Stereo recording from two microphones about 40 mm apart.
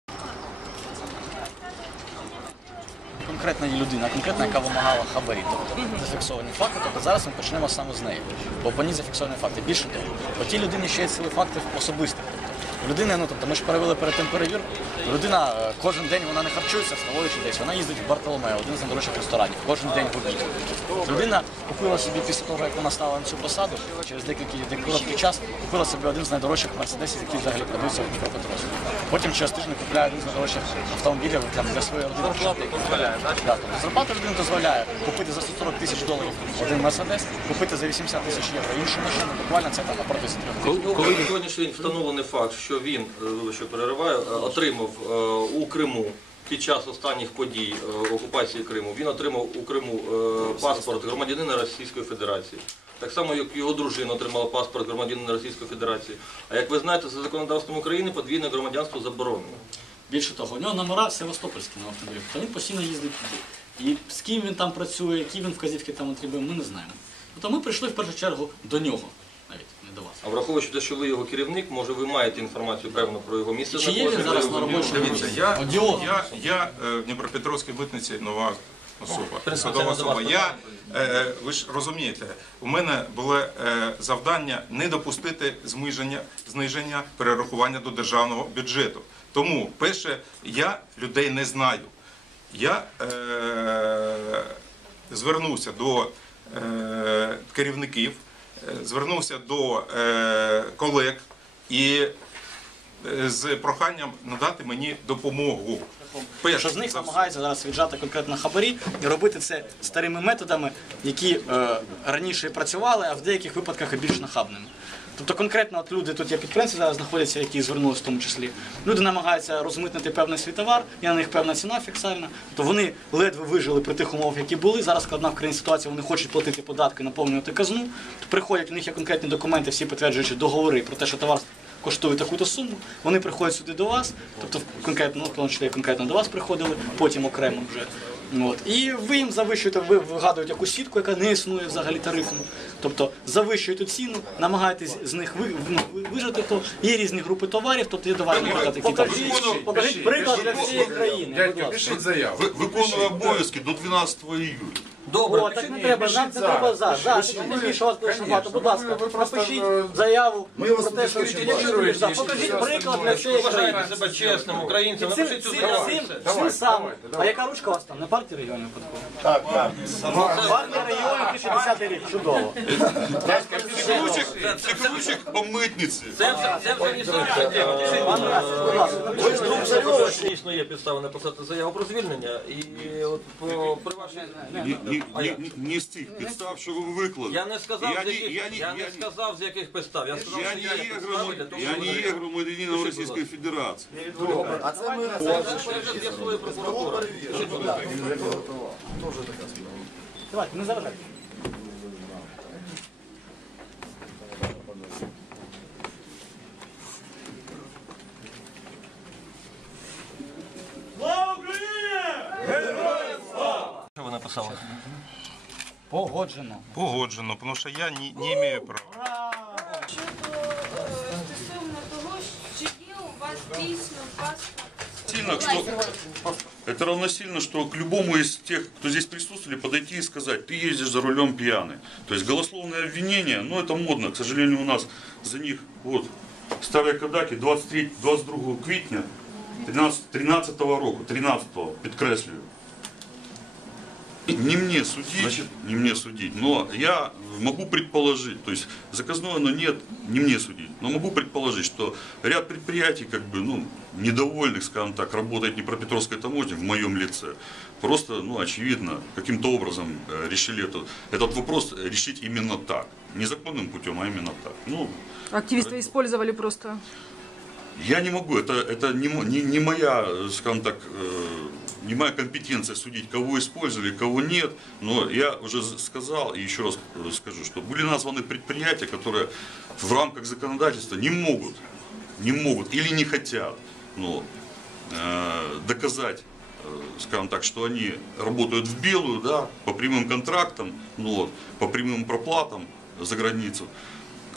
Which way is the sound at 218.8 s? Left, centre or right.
Right.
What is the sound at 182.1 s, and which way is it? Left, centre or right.
Speech, right.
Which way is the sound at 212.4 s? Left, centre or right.
Right.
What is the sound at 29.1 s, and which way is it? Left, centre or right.
Speech, centre.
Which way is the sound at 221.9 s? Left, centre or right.
Centre.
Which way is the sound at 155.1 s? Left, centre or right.
Right.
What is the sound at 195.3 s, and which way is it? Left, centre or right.
A man's voice, right.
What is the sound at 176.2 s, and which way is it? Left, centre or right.
A man's voice, right.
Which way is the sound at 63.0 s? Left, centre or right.
Left.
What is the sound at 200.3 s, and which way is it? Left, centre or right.
A man's voice, right.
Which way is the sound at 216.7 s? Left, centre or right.
Centre.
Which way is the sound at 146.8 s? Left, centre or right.
Centre.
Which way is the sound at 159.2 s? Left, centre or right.
Right.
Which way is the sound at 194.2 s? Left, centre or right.
Right.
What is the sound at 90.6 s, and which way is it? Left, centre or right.
Speech, centre.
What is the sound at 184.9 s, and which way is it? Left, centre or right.
Speech, centre.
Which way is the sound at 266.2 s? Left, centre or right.
Centre.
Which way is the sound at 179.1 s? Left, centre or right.
Right.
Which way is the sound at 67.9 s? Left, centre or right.
Centre.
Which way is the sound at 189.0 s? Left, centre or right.
Right.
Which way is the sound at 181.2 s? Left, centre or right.
Right.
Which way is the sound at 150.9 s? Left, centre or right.
Right.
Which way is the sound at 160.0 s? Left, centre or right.
Right.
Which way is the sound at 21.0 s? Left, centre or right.
Centre.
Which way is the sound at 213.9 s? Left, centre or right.
Right.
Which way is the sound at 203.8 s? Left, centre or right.
Left.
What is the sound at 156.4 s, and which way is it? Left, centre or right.
A man's voice, right.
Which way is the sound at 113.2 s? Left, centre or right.
Centre.